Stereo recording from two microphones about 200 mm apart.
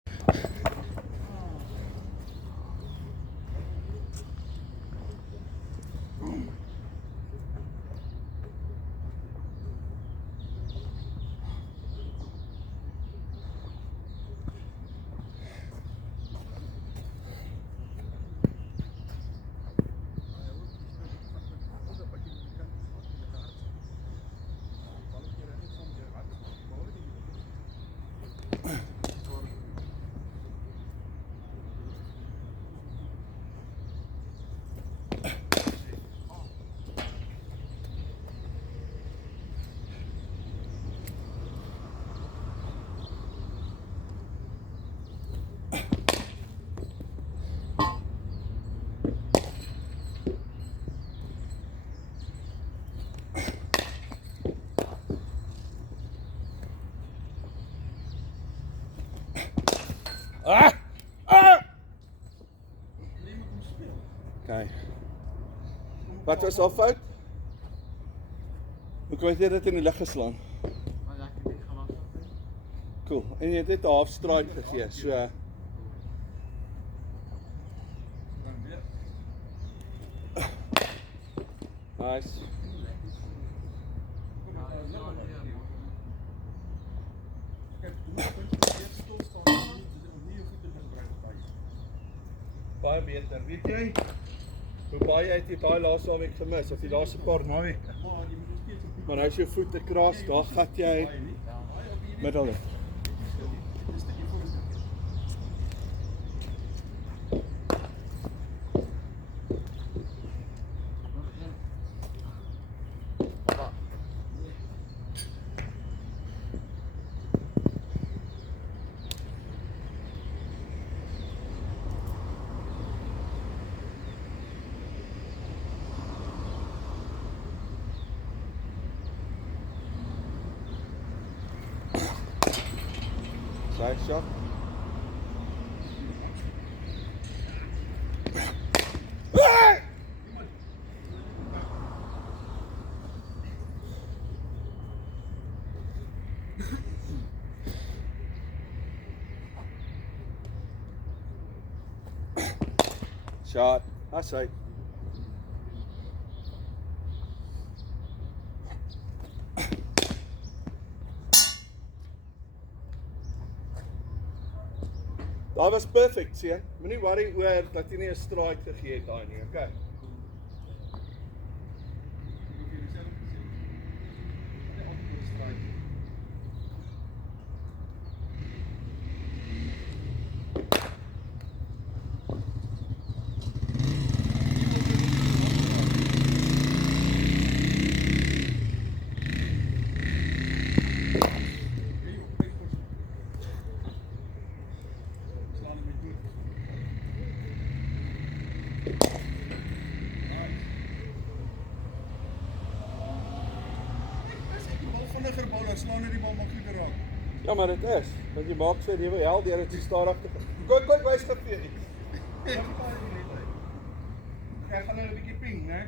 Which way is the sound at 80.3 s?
30° right (ahead or behind).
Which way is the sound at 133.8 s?
25° right (ahead or behind).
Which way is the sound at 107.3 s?
30° right (ahead or behind).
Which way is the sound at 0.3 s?
10° left (ahead or behind).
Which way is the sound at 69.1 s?
35° right (ahead or behind).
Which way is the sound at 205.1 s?
55° right (ahead or behind).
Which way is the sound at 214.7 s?
50° right (ahead or behind).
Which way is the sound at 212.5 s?
55° right (ahead or behind).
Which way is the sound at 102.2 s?
35° right (ahead or behind).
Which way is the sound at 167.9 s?
50° right (ahead or behind).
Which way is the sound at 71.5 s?
20° right (ahead or behind).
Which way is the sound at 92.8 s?
55° right (ahead or behind).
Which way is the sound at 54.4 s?
30° right (ahead or behind).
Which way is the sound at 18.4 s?
50° right (ahead or behind).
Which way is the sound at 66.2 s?
25° right (ahead or behind).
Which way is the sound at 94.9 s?
50° right (ahead or behind).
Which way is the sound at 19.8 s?
50° right (ahead or behind).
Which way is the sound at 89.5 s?
25° right (ahead or behind).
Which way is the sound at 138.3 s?
30° right (ahead or behind).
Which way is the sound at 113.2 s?
25° right (ahead or behind).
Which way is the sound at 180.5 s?
25° right (ahead or behind).